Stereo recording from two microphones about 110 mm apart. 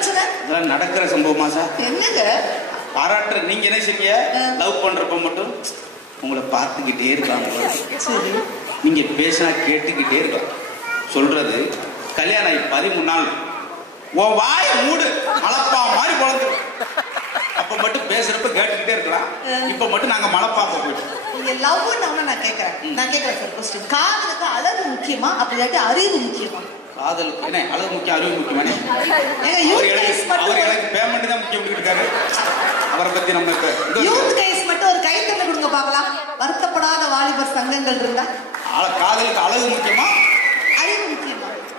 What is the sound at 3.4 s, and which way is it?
A man's voice, 30° left (ahead or behind).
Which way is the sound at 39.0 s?
25° left (ahead or behind).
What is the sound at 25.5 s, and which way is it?
A woman's voice, 25° left (ahead or behind).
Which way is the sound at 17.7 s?
30° left (ahead or behind).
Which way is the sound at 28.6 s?
30° left (ahead or behind).